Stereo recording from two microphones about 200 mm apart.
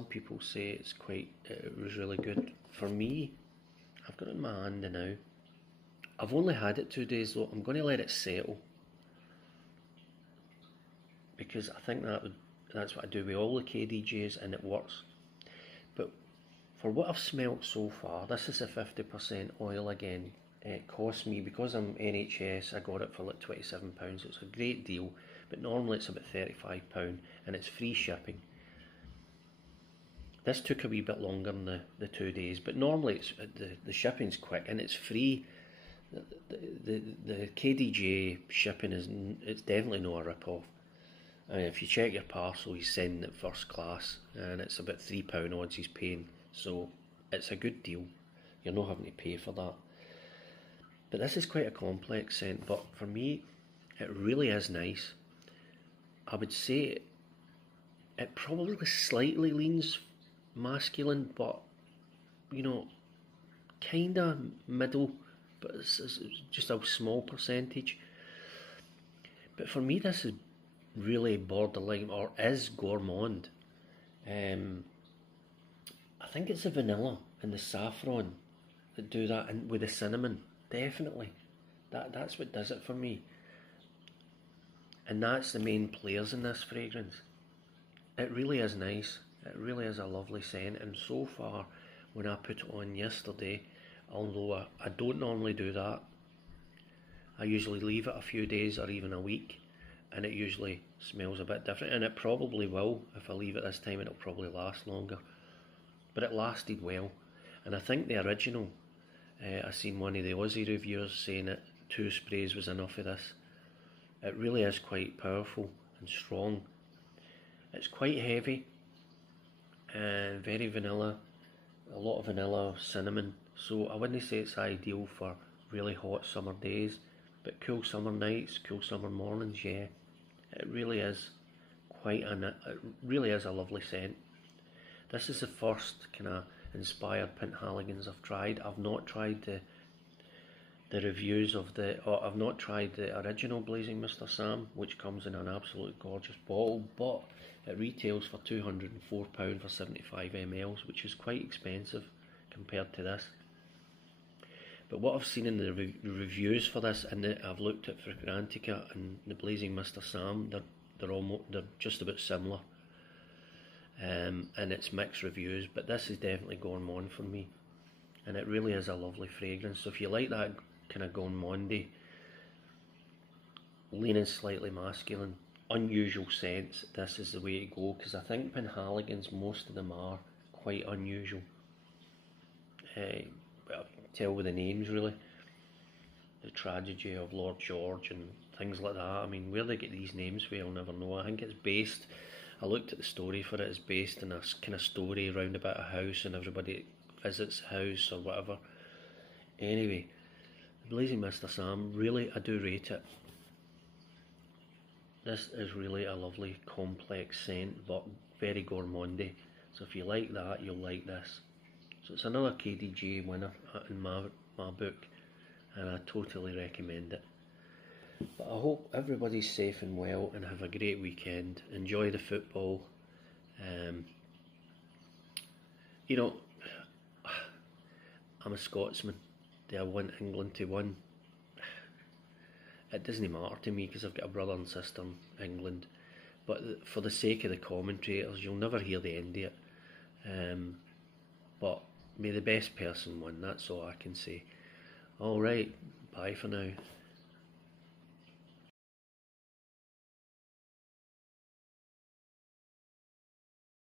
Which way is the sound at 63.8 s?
5° left (ahead or behind).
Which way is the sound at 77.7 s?
5° left (ahead or behind).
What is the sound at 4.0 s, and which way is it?
Speech, 5° left (ahead or behind).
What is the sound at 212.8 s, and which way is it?
Speech, 15° left (ahead or behind).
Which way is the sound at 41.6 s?
15° left (ahead or behind).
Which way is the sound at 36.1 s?
15° left (ahead or behind).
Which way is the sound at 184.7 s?
15° left (ahead or behind).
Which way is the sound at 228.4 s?
5° left (ahead or behind).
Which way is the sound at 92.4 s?
10° left (ahead or behind).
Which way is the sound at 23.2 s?
5° left (ahead or behind).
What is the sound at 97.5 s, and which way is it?
Speech, 5° left (ahead or behind).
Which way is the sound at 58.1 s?
Centre (ahead or behind).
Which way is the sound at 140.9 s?
5° left (ahead or behind).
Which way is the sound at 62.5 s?
5° left (ahead or behind).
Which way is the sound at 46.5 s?
5° left (ahead or behind).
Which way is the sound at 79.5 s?
10° left (ahead or behind).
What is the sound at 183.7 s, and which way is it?
Speech, 5° left (ahead or behind).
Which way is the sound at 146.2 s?
20° left (ahead or behind).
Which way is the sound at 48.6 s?
20° left (ahead or behind).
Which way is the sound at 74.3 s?
20° left (ahead or behind).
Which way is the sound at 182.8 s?
5° left (ahead or behind).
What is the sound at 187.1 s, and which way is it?
Speech, 15° left (ahead or behind).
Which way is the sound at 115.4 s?
5° left (ahead or behind).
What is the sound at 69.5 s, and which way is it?
Speech, 5° left (ahead or behind).